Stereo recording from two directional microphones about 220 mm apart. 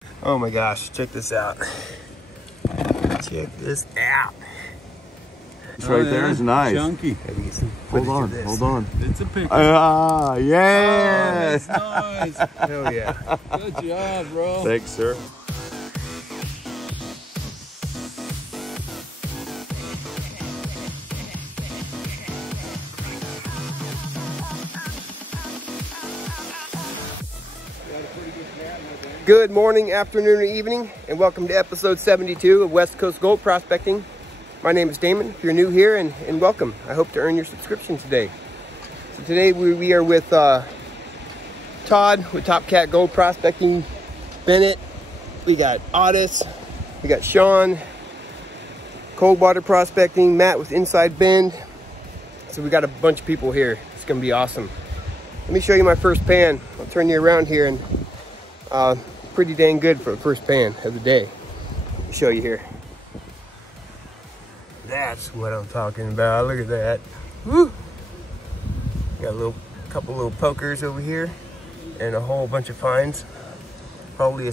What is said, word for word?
Oh my gosh, check this out. Check this out. It's right oh, yeah. there is nice. Chunky. Hold on, hold on. It's a picture. Ah, yes. Oh, that's nice. Hell yeah. Good job, bro. Thanks, sir. Good morning, afternoon, or evening, and welcome to episode seventy-two of West Coast Gold Prospecting. My name is Damon. If you're new here, and, and welcome. I hope to earn your subscription today. So today we, we are with uh, Todd with Top Cat Gold Prospecting, Bennett, we got Otis, we got Sean, Coldwater Prospecting, Matt with Inside Bend. So we got a bunch of people here. It's gonna be awesome. Let me show you my first pan. I'll turn you around here, and uh, pretty dang good for a first pan of the day. Let me show you here. That's what I'm talking about. Look at that. Woo! Got a little couple little pokers over here and a whole bunch of fines. Probably a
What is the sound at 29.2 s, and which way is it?
Speech, 10° right (ahead or behind).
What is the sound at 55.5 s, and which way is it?
Speech, 15° right (ahead or behind).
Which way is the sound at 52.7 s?
10° right (ahead or behind).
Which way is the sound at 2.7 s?
Centre (ahead or behind).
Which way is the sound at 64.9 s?
15° left (ahead or behind).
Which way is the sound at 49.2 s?
10° right (ahead or behind).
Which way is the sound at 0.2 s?
20° left (ahead or behind).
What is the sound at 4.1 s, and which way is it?
Whispering, 60° right (ahead or behind).